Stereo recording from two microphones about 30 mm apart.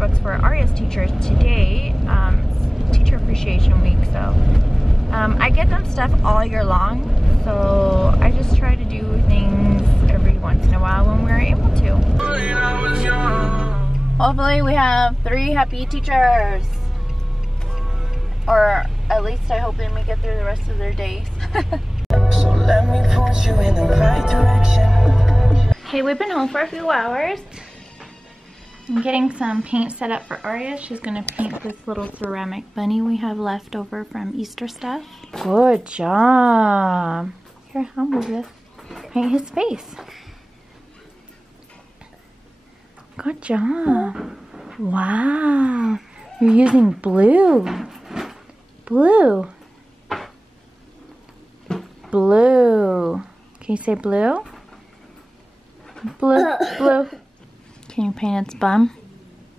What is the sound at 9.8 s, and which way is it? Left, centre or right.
Vehicle, left.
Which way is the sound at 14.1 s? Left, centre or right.
Centre.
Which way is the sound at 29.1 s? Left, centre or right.
Right.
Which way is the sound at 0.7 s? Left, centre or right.
Centre.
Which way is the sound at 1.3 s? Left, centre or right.
Centre.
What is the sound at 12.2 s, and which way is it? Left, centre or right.
Music, right.